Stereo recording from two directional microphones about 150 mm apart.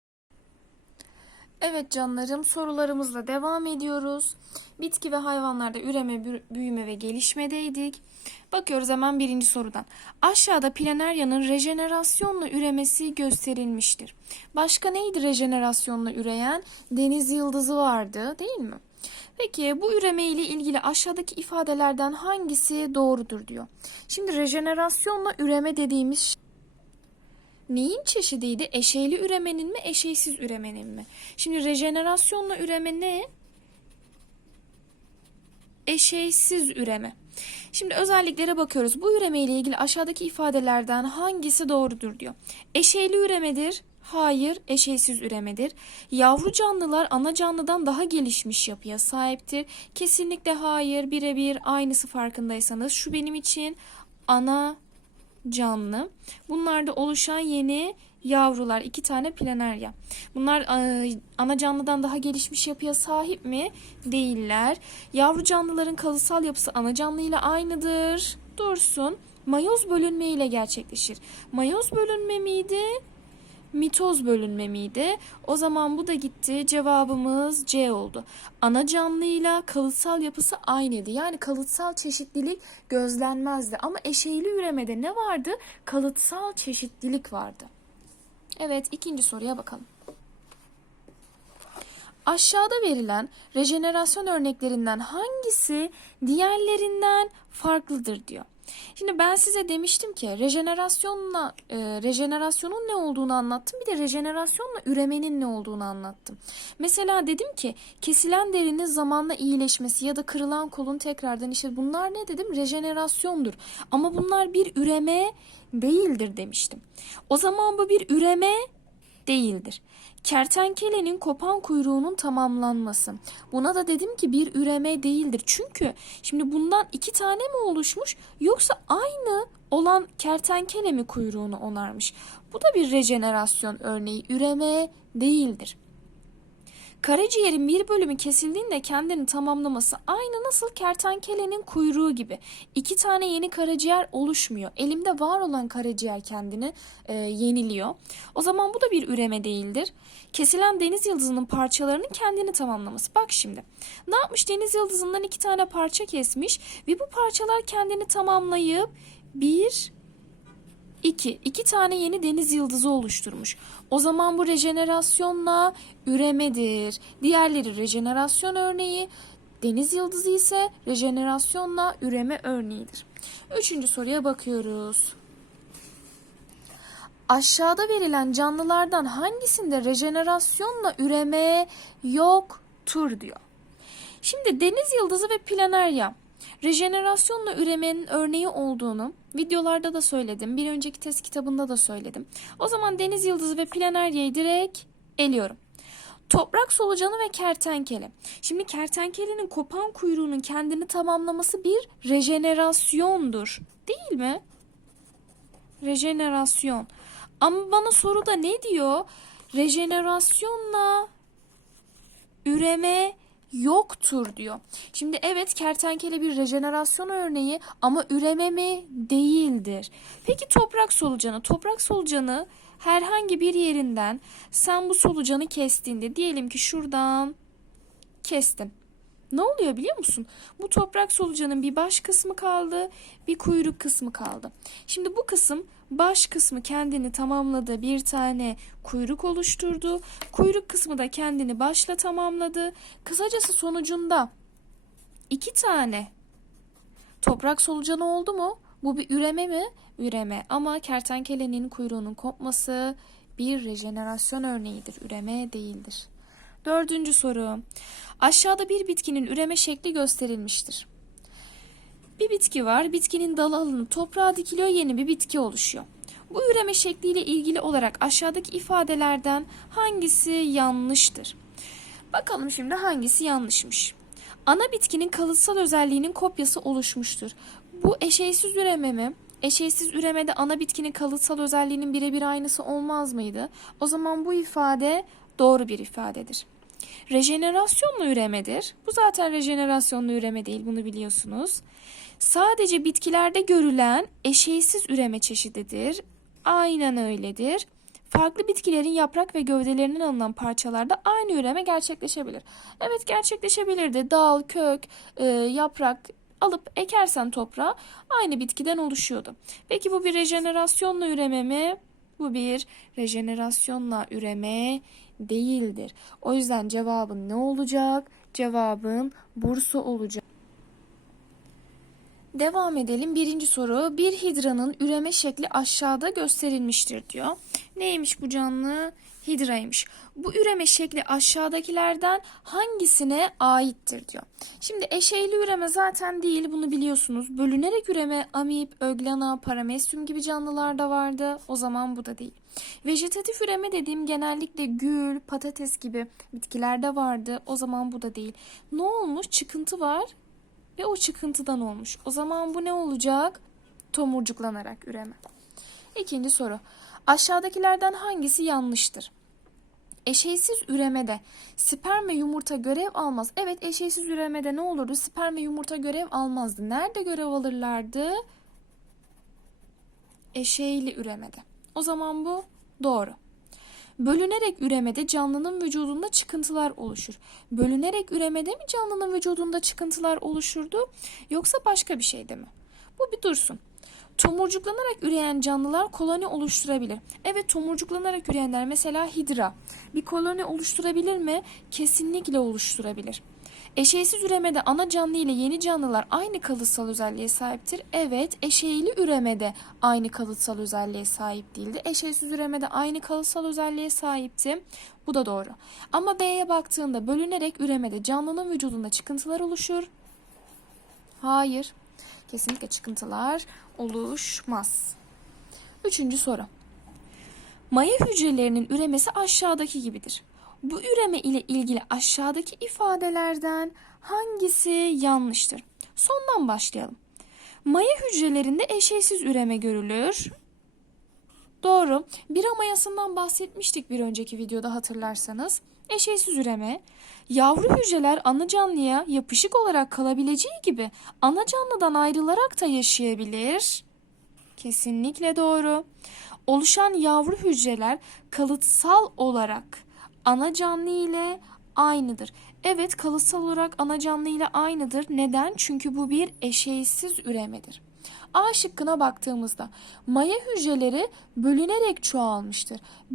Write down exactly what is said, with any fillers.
Evet canlarım, sorularımızla devam ediyoruz. Bitki ve hayvanlarda üreme, büyüme ve gelişmedeydik. Bakıyoruz hemen birinci sorudan. Aşağıda Planaria'nın rejenerasyonla üremesi gösterilmiştir. Başka neydi rejenerasyonla üreyen? Deniz yıldızı vardı, değil mi? Peki bu üreme ile ilgili aşağıdaki ifadelerden hangisi doğrudur diyor. Şimdi rejenerasyonla üreme dediğimiz neyin çeşidiydi? Eşeyli üremenin mi, eşeysiz üremenin mi? Şimdi rejenerasyonla üreme ne? Eşeysiz üreme. Şimdi özelliklere bakıyoruz. Bu üreme ile ilgili aşağıdaki ifadelerden hangisi doğrudur diyor. Eşeyli üremedir. Hayır, eşeysiz üremedir. Yavru canlılar ana canlıdan daha gelişmiş yapıya sahiptir. Kesinlikle hayır, birebir aynısı farkındaysanız. Şu benim için ana canlı. Bunlarda oluşan yeni yavrular, iki tane Planaria. Bunlar e, ana canlıdan daha gelişmiş yapıya sahip mi? Değiller. Yavru canlıların kalıtsal yapısı ana canlı ile aynıdır. Dursun. Mayoz bölünme ile gerçekleşir. Mayoz bölünme miydi? Mitoz bölünme miydi? O zaman bu da gitti. Cevabımız C oldu. Ana canlıyla kalıtsal yapısı aynıydı. Yani kalıtsal çeşitlilik gözlenmezdi. Ama eşeyli üremede ne vardı? Kalıtsal çeşitlilik vardı. Evet, ikinci soruya bakalım. Aşağıda verilen rejenerasyon örneklerinden hangisi diğerlerinden farklıdır diyor. Şimdi ben size demiştim ki rejenerasyonla e, rejenerasyonun ne olduğunu anlattım. Bir de rejenerasyonla üremenin ne olduğunu anlattım. Mesela dedim ki kesilen derinin zamanla iyileşmesi ya da kırılan kolun tekrardan işte bunlar ne dedim? Rejenerasyondur. Ama bunlar bir üreme değildir demiştim. O zaman bu bir üreme değildir. Kertenkelenin kopan kuyruğunun tamamlanması. Buna da dedim ki bir üreme değildir. Çünkü şimdi bundan iki tane mi oluşmuş yoksa aynı olan kertenkele mi kuyruğunu onarmış? Bu da bir rejenerasyon örneği, üreme değildir. Karaciğerin bir bölümü kesildiğinde kendini tamamlaması aynı nasıl kertenkelenin kuyruğu gibi. İki tane yeni karaciğer oluşmuyor. Elimde var olan karaciğer kendini e, yeniliyor. O zaman bu da bir üreme değildir. Kesilen deniz yıldızının parçalarının kendini tamamlaması. Bak şimdi ne yapmış? Deniz yıldızından iki tane parça kesmiş ve bu parçalar kendini tamamlayıp bir, iki, iki tane yeni deniz yıldızı oluşturmuş. O zaman bu rejenerasyonla üremedir. Diğerleri rejenerasyon örneği, deniz yıldızı ise rejenerasyonla üreme örneğidir. Üçüncü soruya bakıyoruz. Aşağıda verilen canlılardan hangisinde rejenerasyonla üreme yoktur diyor. Şimdi deniz yıldızı ve Planaria rejenerasyonla üremenin örneği olduğunu videolarda da söyledim. Bir önceki test kitabında da söyledim. O zaman deniz yıldızı ve Planaria'yı direkt eliyorum. Toprak solucanı ve kertenkele. Şimdi kertenkelenin kopan kuyruğunun kendini tamamlaması bir rejenerasyondur. Değil mi? Rejenerasyon. Ama bana soruda ne diyor? Rejenerasyonla üreme yoktur diyor. Şimdi evet, kertenkele bir rejenerasyon örneği ama üreme mi? Değildir. Peki toprak solucanı. Toprak solucanı herhangi bir yerinden sen bu solucanı kestiğinde, diyelim ki şuradan kestin. Ne oluyor biliyor musun? Bu toprak solucanın bir baş kısmı kaldı, bir kuyruk kısmı kaldı. Şimdi bu kısım, baş kısmı kendini tamamladı, bir tane kuyruk oluşturdu. Kuyruk kısmı da kendini başla tamamladı. Kısacası sonucunda iki tane Toprak solucanı oldu mu? Bu bir üreme mi? Üreme. Ama kertenkelenin kuyruğunun kopması bir rejenerasyon örneğidir. Üreme değildir. Dördüncü soru. Aşağıda bir bitkinin üreme şekli gösterilmiştir. Bir bitki var. Bitkinin dalı alınıp toprağa dikiliyor. Yeni bir bitki oluşuyor. Bu üreme şekliyle ilgili olarak aşağıdaki ifadelerden hangisi yanlıştır? Bakalım şimdi hangisi yanlışmış? Ana bitkinin kalıtsal özelliğinin kopyası oluşmuştur. Bu eşeysiz üreme mi? Eşeysiz üremede ana bitkinin kalıtsal özelliğinin birebir aynısı olmaz mıydı? O zaman bu ifade doğru bir ifadedir. Rejenerasyonlu üremedir. Bu zaten rejenerasyonlu üreme değil, bunu biliyorsunuz. Sadece bitkilerde görülen eşeysiz üreme çeşididir. Aynen öyledir. Farklı bitkilerin yaprak ve gövdelerinden alınan parçalarda aynı üreme gerçekleşebilir. Evet, gerçekleşebilirdi. Dal, kök, e, yaprak alıp ekersen toprağa aynı bitkiden oluşuyordu. Peki bu bir rejenerasyonla üreme mi? Bu bir rejenerasyonla üreme değildir. O yüzden cevabın ne olacak? Cevabın Bursa olacak. Devam edelim. Birinci soru. Bir hidranın üreme şekli aşağıda gösterilmiştir diyor. Neymiş bu canlı? Hidraymış. Bu üreme şekli aşağıdakilerden hangisine aittir diyor. Şimdi eşeyli üreme zaten değil, bunu biliyorsunuz. Bölünerek üreme amip, öglana, paramesyum gibi canlılarda vardı. O zaman bu da değil. Vejetatif üreme dediğim genellikle gül, patates gibi bitkilerde vardı. O zaman bu da değil. Ne olmuş? Çıkıntı var ve o çıkıntıdan olmuş. O zaman bu ne olacak? Tomurcuklanarak üreme. İkinci soru. Aşağıdakilerden hangisi yanlıştır? Eşeysiz üremede sperm ve yumurta görev almaz. Evet, eşeysiz üremede ne olurdu? Sperm ve yumurta görev almazdı. Nerede görev alırlardı? Eşeyli üremede. O zaman bu doğru. Bölünerek üremede canlının vücudunda çıkıntılar oluşur. Bölünerek üremede mi canlının vücudunda çıkıntılar oluşurdu? Yoksa başka bir şey de mi? Bu bir dursun. Tomurcuklanarak üreyen canlılar koloni oluşturabilir. Evet, tomurcuklanarak üreyenler, mesela hidra, bir koloni oluşturabilir mi? Kesinlikle oluşturabilir. Eşeysiz üremede ana canlı ile yeni canlılar aynı kalıtsal özelliğe sahiptir. Evet, eşeyli üremede aynı kalıtsal özelliğe sahip değildi. Eşeysiz üremede aynı kalıtsal özelliğe sahipti. Bu da doğru. Ama B'ye baktığında bölünerek üremede canlının vücudunda çıkıntılar oluşur. Hayır. Kesinlikle çıkıntılar oluşmaz. Üçüncü soru. Maya hücrelerinin üremesi aşağıdaki gibidir. Bu üreme ile ilgili aşağıdaki ifadelerden hangisi yanlıştır? Sondan başlayalım. Maya hücrelerinde eşeysiz üreme görülür. Doğru. Bira mayasından bahsetmiştik bir önceki videoda, hatırlarsanız. Eşeysiz üreme. Yavru hücreler ana canlıya yapışık olarak kalabileceği gibi ana canlıdan ayrılarak da yaşayabilir. Kesinlikle doğru. Oluşan yavru hücreler kalıtsal olarak ana canlı ile aynıdır. Evet, kalıtsal olarak ana canlı ile aynıdır. Neden? Çünkü bu bir eşeysiz üremedir. A şıkkına baktığımızda maya hücreleri bölünerek çoğalmıştır.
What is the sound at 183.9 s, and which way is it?
A woman's voice, 35° right (ahead or behind).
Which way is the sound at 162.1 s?
40° right (ahead or behind).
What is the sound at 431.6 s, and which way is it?
A woman's voice, 40° right (ahead or behind).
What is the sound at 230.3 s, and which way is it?
A woman's voice, 35° right (ahead or behind).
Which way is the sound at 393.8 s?
40° right (ahead or behind).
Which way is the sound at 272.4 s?
15° right (ahead or behind).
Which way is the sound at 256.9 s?
40° right (ahead or behind).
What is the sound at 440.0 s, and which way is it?
A woman's voice, 35° right (ahead or behind).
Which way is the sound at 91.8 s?
35° right (ahead or behind).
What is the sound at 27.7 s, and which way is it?
Speech, 30° right (ahead or behind).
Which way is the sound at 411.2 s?
30° right (ahead or behind).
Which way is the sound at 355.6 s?
30° right (ahead or behind).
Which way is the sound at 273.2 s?
40° right (ahead or behind).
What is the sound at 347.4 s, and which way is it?
Speech, 35° right (ahead or behind).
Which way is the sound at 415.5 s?
30° right (ahead or behind).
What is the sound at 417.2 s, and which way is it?
A woman's voice, 45° right (ahead or behind).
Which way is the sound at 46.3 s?
45° right (ahead or behind).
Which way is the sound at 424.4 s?
45° right (ahead or behind).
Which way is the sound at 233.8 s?
30° right (ahead or behind).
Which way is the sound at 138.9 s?
35° right (ahead or behind).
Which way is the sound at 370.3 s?
45° right (ahead or behind).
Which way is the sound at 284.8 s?
40° right (ahead or behind).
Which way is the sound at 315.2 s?
35° right (ahead or behind).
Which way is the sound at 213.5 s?
30° right (ahead or behind).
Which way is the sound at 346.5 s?
25° right (ahead or behind).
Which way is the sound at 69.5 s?
45° right (ahead or behind).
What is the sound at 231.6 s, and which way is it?
Speech, 45° right (ahead or behind).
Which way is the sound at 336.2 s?
35° right (ahead or behind).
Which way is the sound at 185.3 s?
35° right (ahead or behind).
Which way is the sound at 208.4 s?
40° right (ahead or behind).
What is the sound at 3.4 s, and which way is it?
Speech, 25° right (ahead or behind).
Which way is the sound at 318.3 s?
5° right (ahead or behind).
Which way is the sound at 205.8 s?
45° right (ahead or behind).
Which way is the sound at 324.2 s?
30° right (ahead or behind).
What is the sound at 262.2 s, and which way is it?
A woman's voice, 40° right (ahead or behind).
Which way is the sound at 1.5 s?
30° right (ahead or behind).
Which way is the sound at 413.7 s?
Centre (ahead or behind).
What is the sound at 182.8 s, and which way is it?
A woman's voice, 5° right (ahead or behind).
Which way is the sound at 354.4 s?
15° right (ahead or behind).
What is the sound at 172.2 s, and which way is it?
A woman's voice, 10° right (ahead or behind).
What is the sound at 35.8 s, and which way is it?
A woman's voice, 50° right (ahead or behind).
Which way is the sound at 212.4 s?
45° right (ahead or behind).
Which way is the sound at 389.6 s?
15° right (ahead or behind).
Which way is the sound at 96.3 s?
35° right (ahead or behind).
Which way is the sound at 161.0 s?
45° right (ahead or behind).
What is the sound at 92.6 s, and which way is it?
Speech, 30° right (ahead or behind).